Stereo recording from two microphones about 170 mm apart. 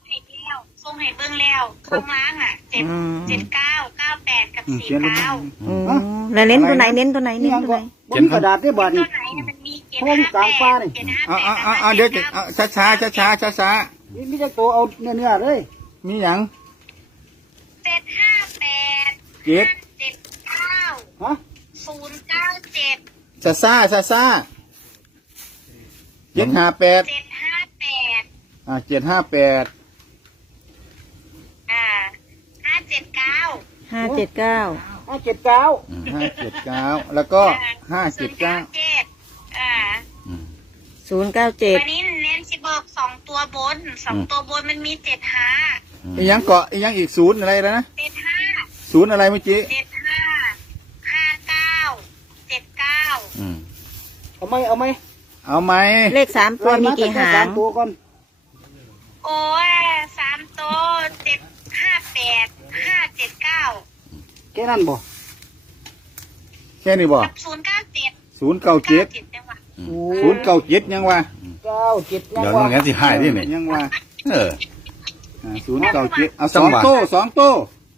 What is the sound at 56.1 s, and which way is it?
Speech, centre (ahead or behind).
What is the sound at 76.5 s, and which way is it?
Speech, 10° left (ahead or behind).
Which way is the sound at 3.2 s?
10° left (ahead or behind).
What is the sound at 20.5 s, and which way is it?
Cat, 10° left (ahead or behind).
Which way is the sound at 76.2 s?
15° right (ahead or behind).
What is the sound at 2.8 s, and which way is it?
A woman's voice, 15° right (ahead or behind).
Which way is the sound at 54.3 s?
Centre (ahead or behind).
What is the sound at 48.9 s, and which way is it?
Speech, 15° right (ahead or behind).